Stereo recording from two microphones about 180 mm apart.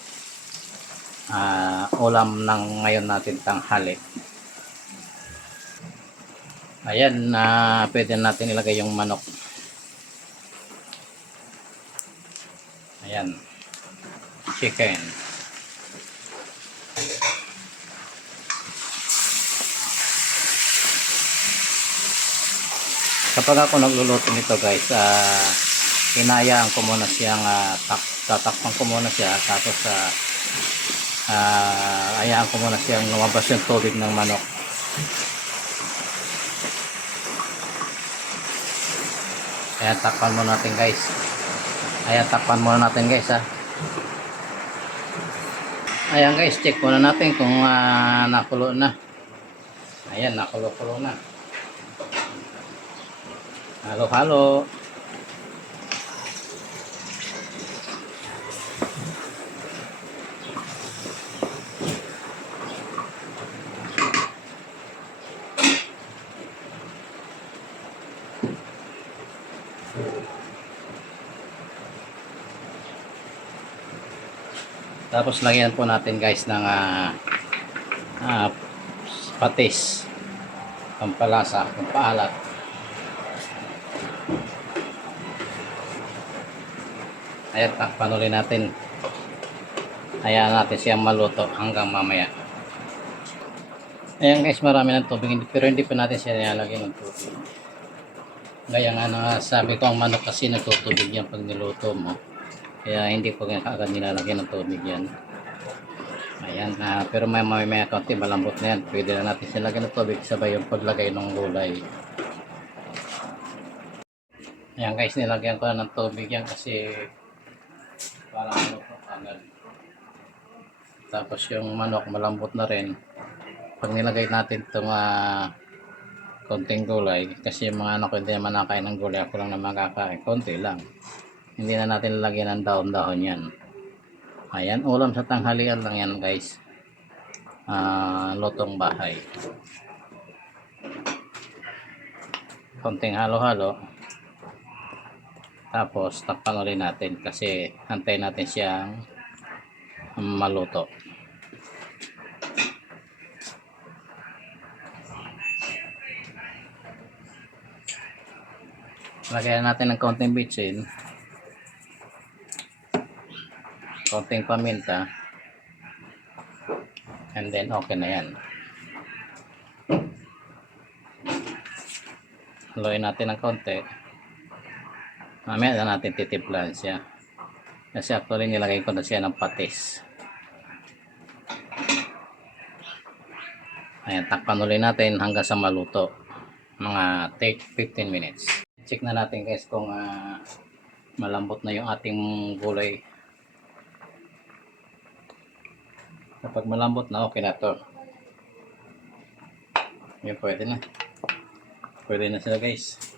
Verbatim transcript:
uh, ulam ng ngayon natin tanghali. Ayan, uh, pwede natin ilagay yung manok. Ayan, chicken. Kapag ako nagluluto nito guys, uh, hinayaan ko muna siyang uh, tatakpan ko muna siya, tapos uh, uh, hayaan ko muna siyang lumabas yung tubig ng manok. Ayan, takpan muna natin guys. Ayan, takpan muna natin guys ha. Ayan guys, check muna natin kung uh, nakulo na. Ayan, nakulo-kulo na. Halo-halo. Tapos lagyan po natin guys ng uh, uh, patis, pampalasa, pampaalat. Ayan, takpan ulit natin. Hayaan natin siyang maluto hanggang mamaya. Ayan guys, marami ng tubig, pero hindi pa natin siya nilalagyan ng tubig. Gaya nga na sabi ko, ang manok kasi nagtutubig yan pag niluto mo. Kaya hindi ko agad nilalagyan ng tubig yan. Ayan, uh, pero may may may konti malambot na yan. Pwede na natin siya lagyan ng tubig sabay yung paglagay ng gulay. Ayan guys, nilagyan ko na ng tubig yan kasi parang ano po agad. Tapos yung manok malambot na rin. Pag nilagay natin itong uh, konting gulay, kasi yung mga anak ko hindi naman nakain ng gulay, ako lang na makakain, konti lang. Hindi na natin lagyan ng dahon-dahon yan. Ayan, ulam sa tanghalian lang yan guys. Uh, lutong bahay. Konting halo-halo. Tapos takpan ulit natin kasi hantayin natin siyang maluto. Lagyan natin ng konting bitsin, konting paminta, and then okay na yan. Haluin natin ng konti. Mamaya na natin titimplan siya. Kasi actually nilagay ko na siya ng patis. Ayan, takpan ulit natin hanggang sa maluto. Mga take fifteen minutes. Check na natin guys kung uh, malambot na yung ating gulay. Kapag malambot na, okay na to. Yan, pwede na. Pwede na sila guys.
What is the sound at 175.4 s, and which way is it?
Speech, centre (ahead or behind).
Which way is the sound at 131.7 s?
20° right (ahead or behind).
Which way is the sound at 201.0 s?
5° right (ahead or behind).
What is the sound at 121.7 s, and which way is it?
Speech, 15° right (ahead or behind).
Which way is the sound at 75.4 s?
10° right (ahead or behind).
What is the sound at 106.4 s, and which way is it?
Speech, 10° right (ahead or behind).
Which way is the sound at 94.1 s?
5° right (ahead or behind).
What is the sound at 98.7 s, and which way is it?
Speech, 15° right (ahead or behind).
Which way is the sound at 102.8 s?
10° right (ahead or behind).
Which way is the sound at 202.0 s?
30° right (ahead or behind).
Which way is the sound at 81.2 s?
Centre (ahead or behind).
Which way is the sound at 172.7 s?
Centre (ahead or behind).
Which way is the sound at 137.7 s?
15° right (ahead or behind).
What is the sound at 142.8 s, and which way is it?
Speech, centre (ahead or behind).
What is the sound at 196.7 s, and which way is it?
Speech, 30° right (ahead or behind).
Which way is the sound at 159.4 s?
20° right (ahead or behind).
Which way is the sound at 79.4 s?
Centre (ahead or behind).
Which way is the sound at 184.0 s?
5° right (ahead or behind).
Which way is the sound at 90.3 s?
5° left (ahead or behind).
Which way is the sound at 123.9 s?
15° right (ahead or behind).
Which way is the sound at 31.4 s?
10° right (ahead or behind).